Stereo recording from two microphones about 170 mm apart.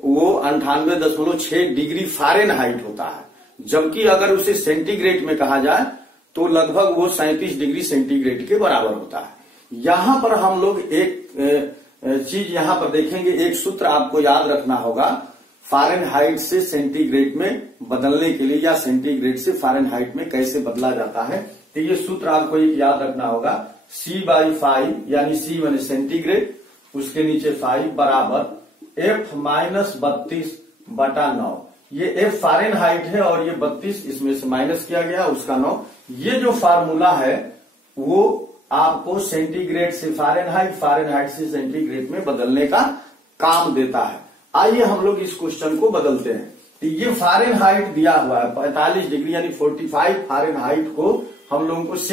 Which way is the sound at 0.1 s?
10° right (ahead or behind).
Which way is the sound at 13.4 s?
20° right (ahead or behind).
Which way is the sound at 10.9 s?
15° right (ahead or behind).